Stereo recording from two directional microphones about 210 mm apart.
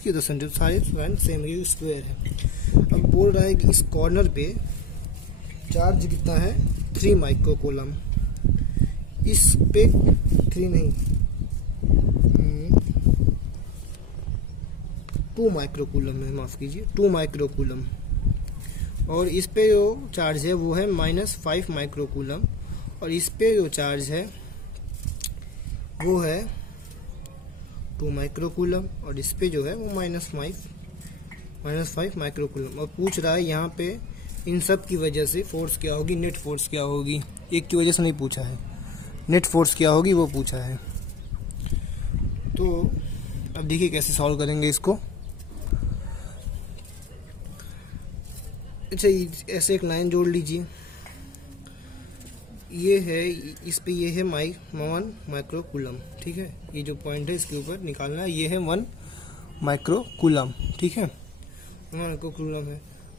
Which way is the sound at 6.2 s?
45° left (ahead or behind).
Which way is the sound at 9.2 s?
40° left (ahead or behind).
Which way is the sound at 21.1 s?
45° left (ahead or behind).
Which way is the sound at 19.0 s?
45° left (ahead or behind).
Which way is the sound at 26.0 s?
40° left (ahead or behind).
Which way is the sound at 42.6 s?
40° left (ahead or behind).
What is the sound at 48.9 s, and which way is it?
Speech, 45° left (ahead or behind).